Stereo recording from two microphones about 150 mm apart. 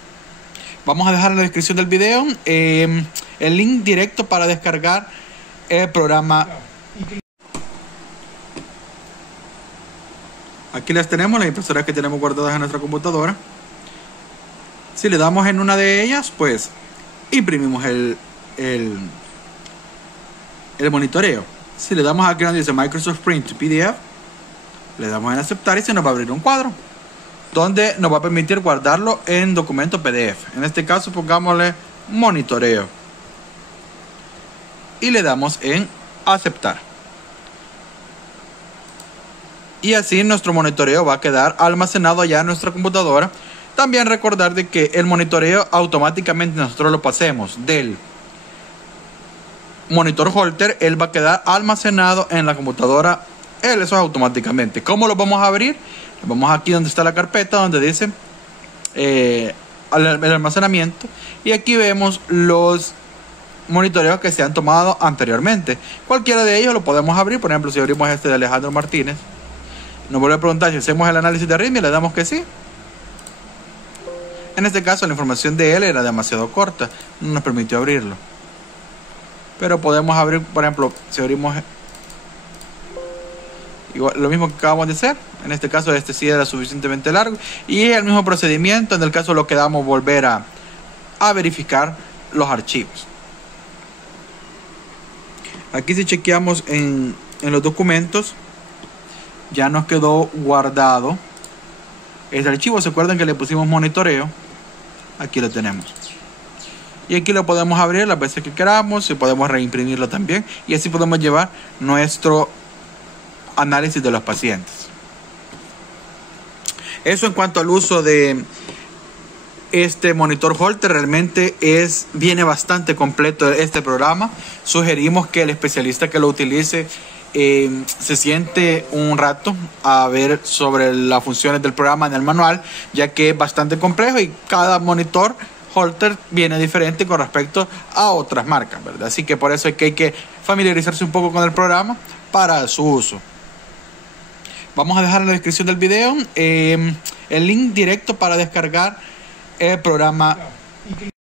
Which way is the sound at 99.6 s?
10° left (ahead or behind).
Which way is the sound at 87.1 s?
Centre (ahead or behind).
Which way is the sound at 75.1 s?
20° left (ahead or behind).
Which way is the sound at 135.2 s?
20° left (ahead or behind).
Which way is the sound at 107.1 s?
5° left (ahead or behind).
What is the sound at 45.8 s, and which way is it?
Speech, 5° left (ahead or behind).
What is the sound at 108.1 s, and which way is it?
Speech, 5° left (ahead or behind).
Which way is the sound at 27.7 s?
5° left (ahead or behind).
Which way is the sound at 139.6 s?
Centre (ahead or behind).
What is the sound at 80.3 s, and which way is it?
Speech, 20° left (ahead or behind).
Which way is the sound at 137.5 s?
10° left (ahead or behind).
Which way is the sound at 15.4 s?
5° left (ahead or behind).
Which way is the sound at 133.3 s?
10° left (ahead or behind).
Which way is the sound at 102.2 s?
10° left (ahead or behind).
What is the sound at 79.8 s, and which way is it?
A man's voice, 10° left (ahead or behind).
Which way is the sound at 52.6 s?
25° left (ahead or behind).